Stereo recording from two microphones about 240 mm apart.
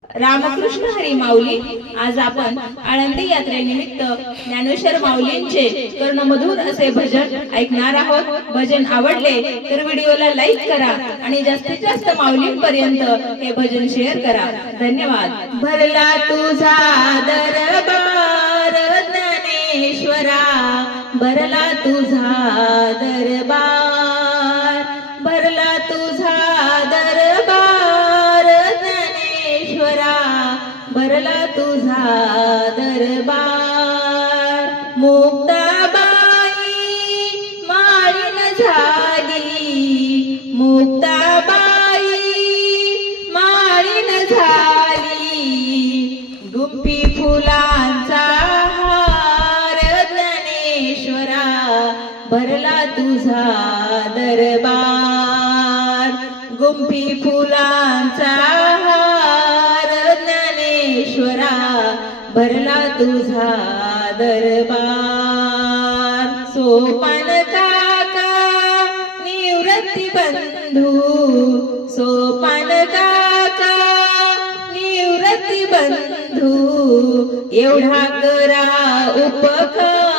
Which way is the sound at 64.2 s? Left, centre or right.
Left.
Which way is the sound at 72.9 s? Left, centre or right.
Left.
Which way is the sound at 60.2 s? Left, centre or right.
Left.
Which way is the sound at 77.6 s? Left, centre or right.
Left.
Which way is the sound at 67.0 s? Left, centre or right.
Left.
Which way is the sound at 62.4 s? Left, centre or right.
Left.